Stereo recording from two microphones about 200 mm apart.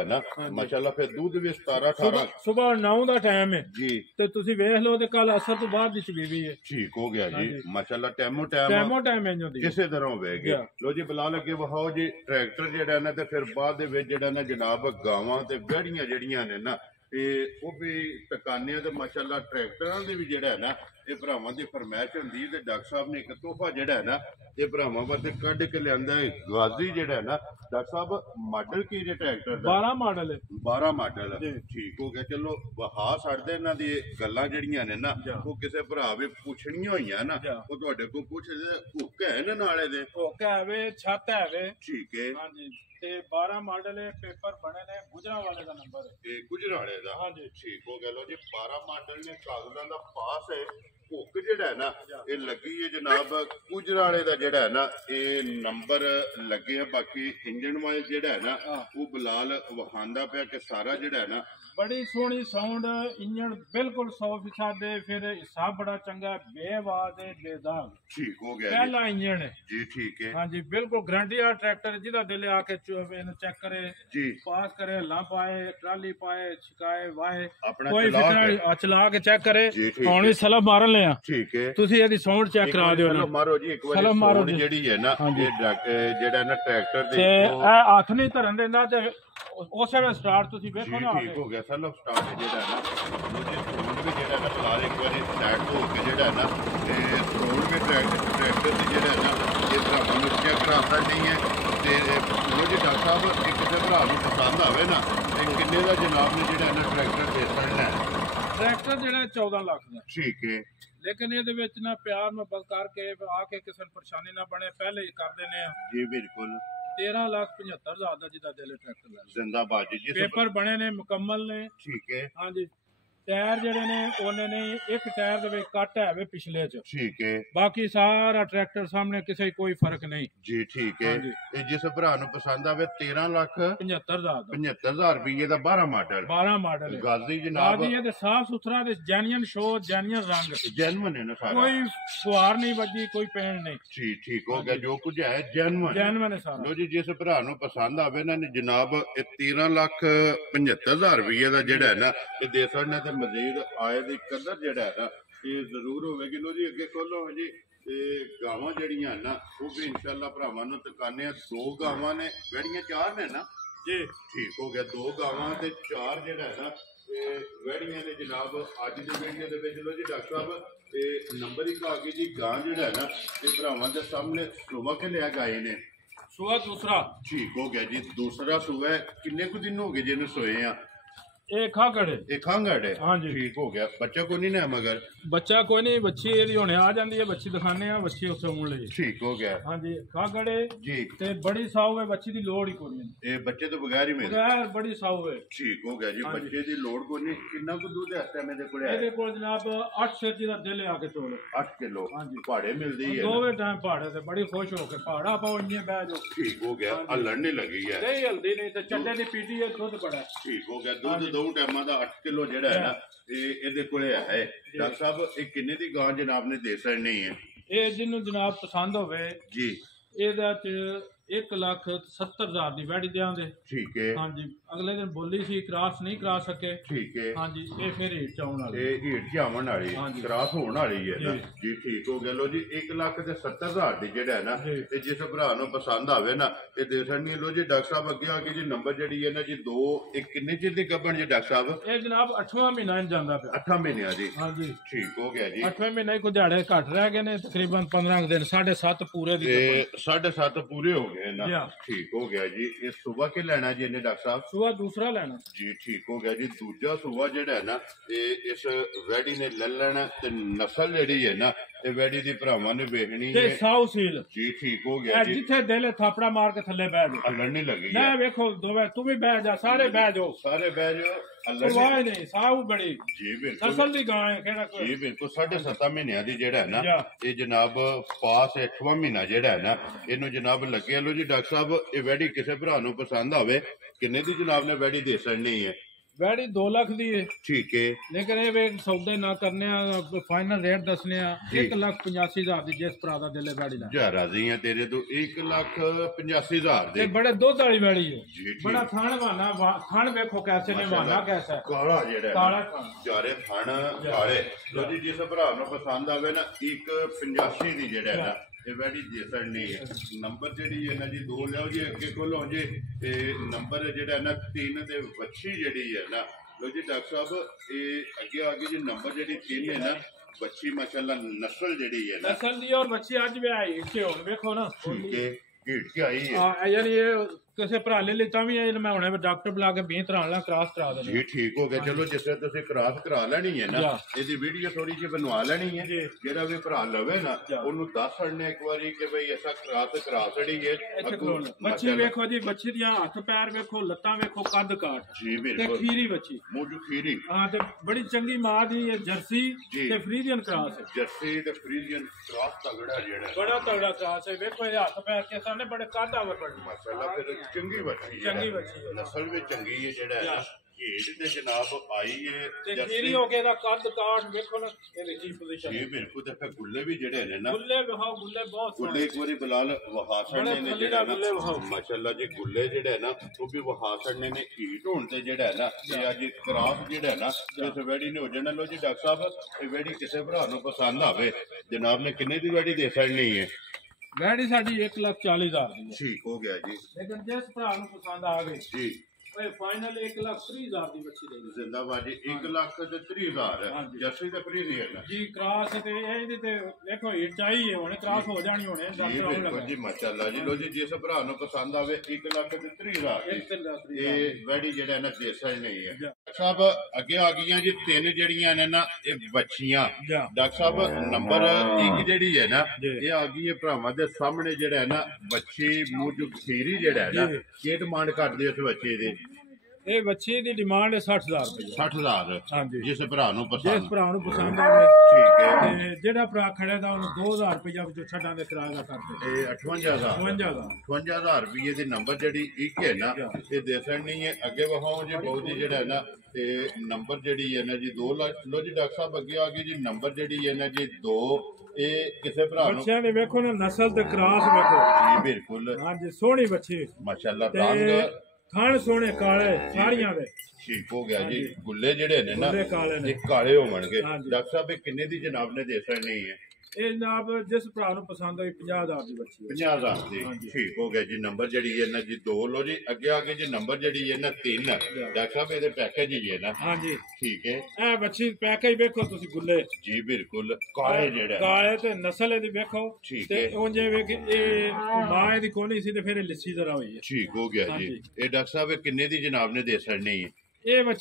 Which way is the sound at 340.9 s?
55° left (ahead or behind).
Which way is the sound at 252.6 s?
15° left (ahead or behind).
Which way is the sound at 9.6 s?
15° left (ahead or behind).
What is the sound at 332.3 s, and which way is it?
A man's voice, 50° right (ahead or behind).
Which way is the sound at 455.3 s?
45° right (ahead or behind).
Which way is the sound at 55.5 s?
35° left (ahead or behind).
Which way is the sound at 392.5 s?
20° left (ahead or behind).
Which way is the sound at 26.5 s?
20° left (ahead or behind).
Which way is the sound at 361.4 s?
15° left (ahead or behind).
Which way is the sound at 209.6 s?
15° left (ahead or behind).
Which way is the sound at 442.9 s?
50° right (ahead or behind).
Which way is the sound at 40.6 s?
55° right (ahead or behind).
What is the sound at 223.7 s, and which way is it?
Speech, 15° right (ahead or behind).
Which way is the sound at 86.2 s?
Centre (ahead or behind).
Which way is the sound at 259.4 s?
35° left (ahead or behind).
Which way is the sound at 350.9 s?
Centre (ahead or behind).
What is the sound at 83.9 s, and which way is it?
A man's voice, 45° left (ahead or behind).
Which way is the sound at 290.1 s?
55° left (ahead or behind).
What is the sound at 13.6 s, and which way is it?
Speech, 15° left (ahead or behind).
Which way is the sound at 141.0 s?
45° right (ahead or behind).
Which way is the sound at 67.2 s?
30° left (ahead or behind).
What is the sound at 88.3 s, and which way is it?
A man's voice, 70° right (ahead or behind).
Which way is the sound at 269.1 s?
50° left (ahead or behind).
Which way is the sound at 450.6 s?
35° right (ahead or behind).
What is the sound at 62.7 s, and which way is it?
A man's voice, 45° left (ahead or behind).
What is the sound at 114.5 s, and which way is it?
Speech, 40° right (ahead or behind).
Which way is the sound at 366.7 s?
35° left (ahead or behind).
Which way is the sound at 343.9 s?
35° left (ahead or behind).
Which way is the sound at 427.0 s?
15° right (ahead or behind).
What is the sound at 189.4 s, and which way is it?
Speech, 45° right (ahead or behind).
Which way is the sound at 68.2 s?
45° left (ahead or behind).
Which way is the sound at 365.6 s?
35° left (ahead or behind).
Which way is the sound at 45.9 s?
35° right (ahead or behind).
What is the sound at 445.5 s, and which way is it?
Speech, 35° right (ahead or behind).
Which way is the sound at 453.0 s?
35° right (ahead or behind).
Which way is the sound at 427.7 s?
65° right (ahead or behind).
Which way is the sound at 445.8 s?
55° right (ahead or behind).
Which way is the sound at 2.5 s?
35° left (ahead or behind).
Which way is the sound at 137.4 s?
45° right (ahead or behind).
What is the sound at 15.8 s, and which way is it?
A man's voice, 15° left (ahead or behind).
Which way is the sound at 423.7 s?
55° right (ahead or behind).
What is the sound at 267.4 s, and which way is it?
A man's voice, 50° left (ahead or behind).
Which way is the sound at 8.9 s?
35° left (ahead or behind).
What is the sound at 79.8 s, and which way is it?
A man's voice, 15° left (ahead or behind).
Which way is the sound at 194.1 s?
20° right (ahead or behind).